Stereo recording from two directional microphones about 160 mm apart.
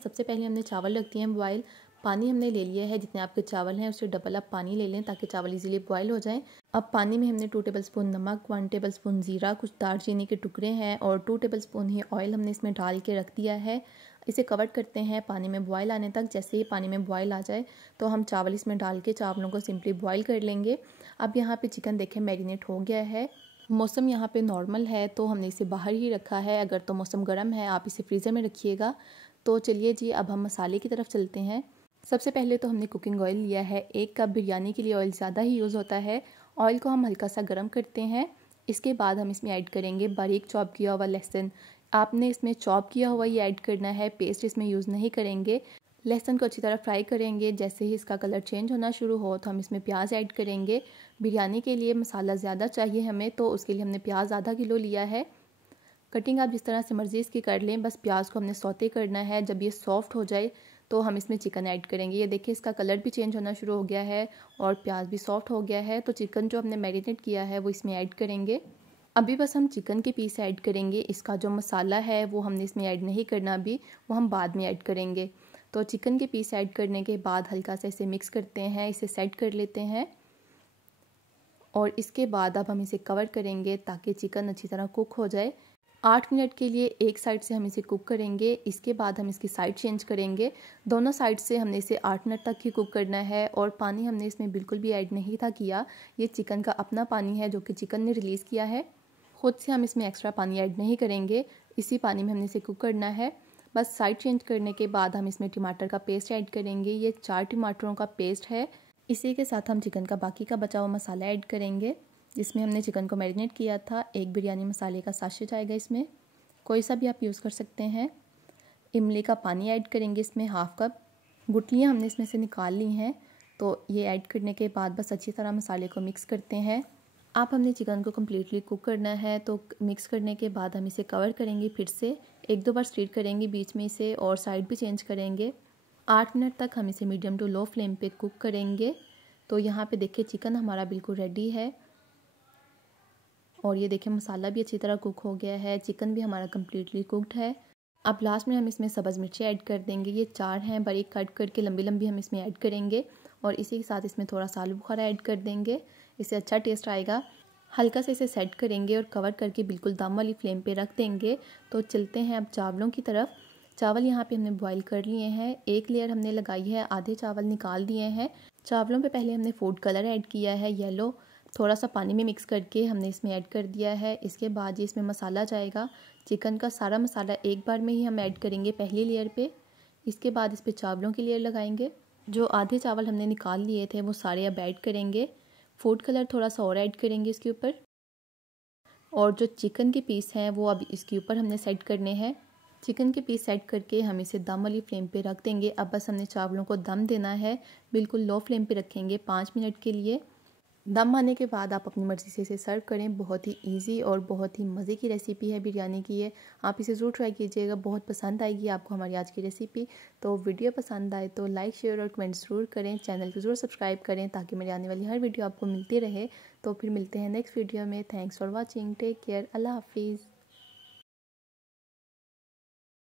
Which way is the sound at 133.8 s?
25° right (ahead or behind).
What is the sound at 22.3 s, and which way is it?
A woman's voice, 20° right (ahead or behind).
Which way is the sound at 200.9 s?
30° right (ahead or behind).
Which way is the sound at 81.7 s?
25° right (ahead or behind).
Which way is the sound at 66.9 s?
25° right (ahead or behind).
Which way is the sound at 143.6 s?
25° right (ahead or behind).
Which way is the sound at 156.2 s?
20° right (ahead or behind).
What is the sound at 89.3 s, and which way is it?
A woman's voice, 25° right (ahead or behind).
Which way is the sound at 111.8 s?
30° right (ahead or behind).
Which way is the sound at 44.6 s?
20° right (ahead or behind).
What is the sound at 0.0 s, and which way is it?
A woman's voice, 30° right (ahead or behind).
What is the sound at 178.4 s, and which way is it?
Speech, 25° right (ahead or behind).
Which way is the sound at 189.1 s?
25° right (ahead or behind).